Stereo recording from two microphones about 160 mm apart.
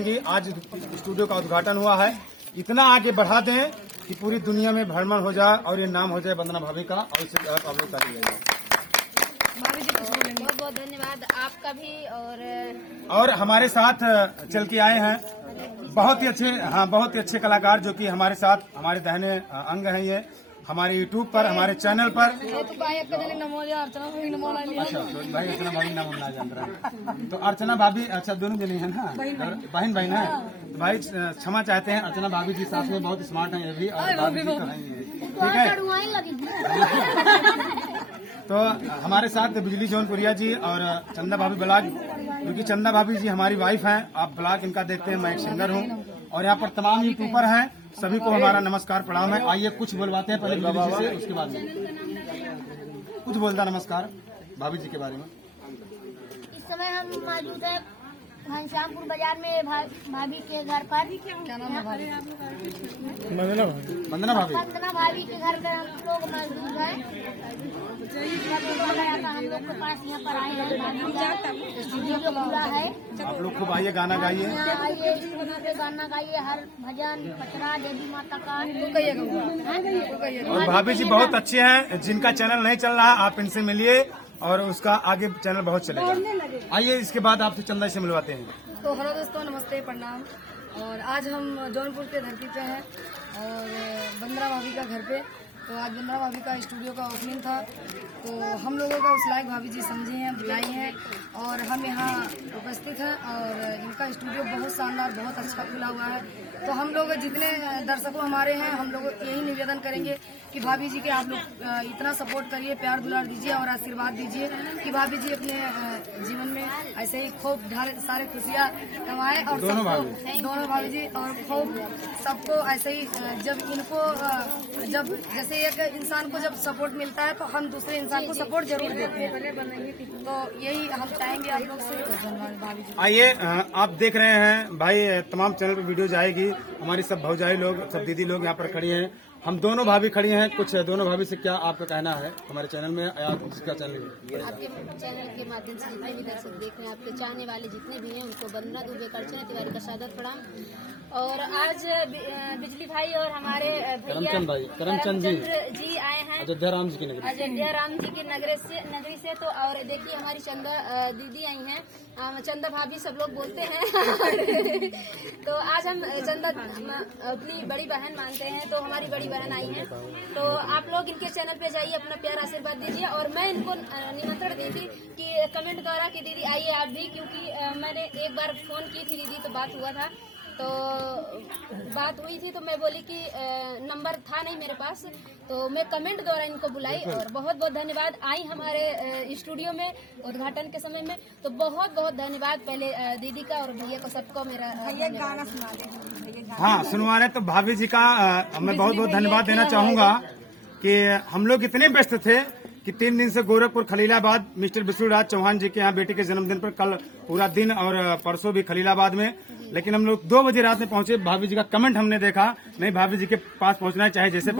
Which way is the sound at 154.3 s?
30° left (ahead or behind).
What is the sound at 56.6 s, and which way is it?
Speech, 15° left (ahead or behind).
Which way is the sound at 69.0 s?
15° left (ahead or behind).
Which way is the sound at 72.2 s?
15° left (ahead or behind).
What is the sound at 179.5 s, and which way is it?
A woman's voice, 25° right (ahead or behind).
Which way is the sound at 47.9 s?
25° left (ahead or behind).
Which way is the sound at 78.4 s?
15° left (ahead or behind).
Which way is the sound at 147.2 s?
25° right (ahead or behind).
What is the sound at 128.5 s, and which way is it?
A woman's voice, 5° left (ahead or behind).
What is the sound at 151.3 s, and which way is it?
A woman's voice, 20° right (ahead or behind).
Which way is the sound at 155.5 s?
15° right (ahead or behind).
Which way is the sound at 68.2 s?
90° left.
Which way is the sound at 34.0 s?
5° left (ahead or behind).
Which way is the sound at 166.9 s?
20° right (ahead or behind).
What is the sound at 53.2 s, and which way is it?
Speech, 20° left (ahead or behind).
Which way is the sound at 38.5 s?
25° left (ahead or behind).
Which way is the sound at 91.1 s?
10° right (ahead or behind).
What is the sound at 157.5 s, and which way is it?
A woman's voice, 10° right (ahead or behind).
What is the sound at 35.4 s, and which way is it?
A man's voice, 15° left (ahead or behind).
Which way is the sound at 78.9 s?
Centre (ahead or behind).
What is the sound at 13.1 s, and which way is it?
Speech, 25° left (ahead or behind).